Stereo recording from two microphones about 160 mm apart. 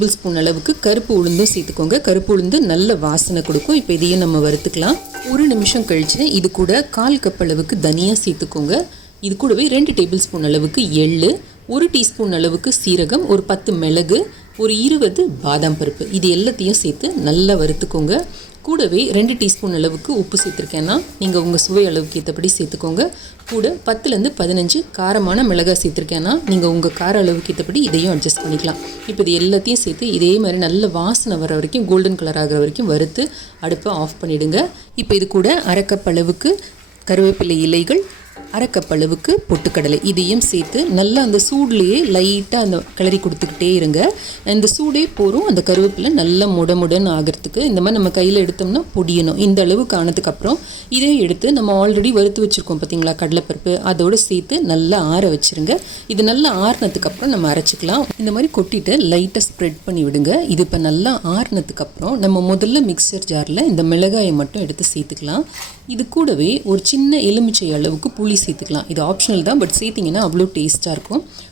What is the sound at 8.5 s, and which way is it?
A woman's voice, 35° right (ahead or behind).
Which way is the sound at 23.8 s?
45° right (ahead or behind).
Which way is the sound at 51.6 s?
35° right (ahead or behind).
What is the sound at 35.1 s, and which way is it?
Speech, 50° right (ahead or behind).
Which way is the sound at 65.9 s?
45° right (ahead or behind).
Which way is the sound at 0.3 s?
45° right (ahead or behind).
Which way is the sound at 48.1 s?
45° right (ahead or behind).